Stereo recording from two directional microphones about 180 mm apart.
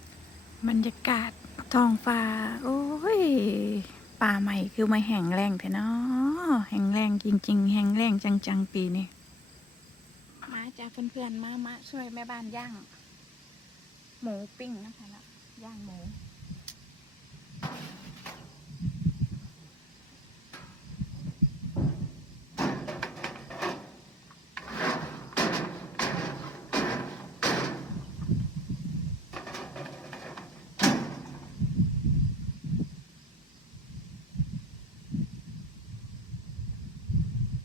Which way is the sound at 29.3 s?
5° left (ahead or behind).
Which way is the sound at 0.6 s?
20° left (ahead or behind).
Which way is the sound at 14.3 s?
5° right (ahead or behind).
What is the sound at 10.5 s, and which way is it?
Speech, 40° right (ahead or behind).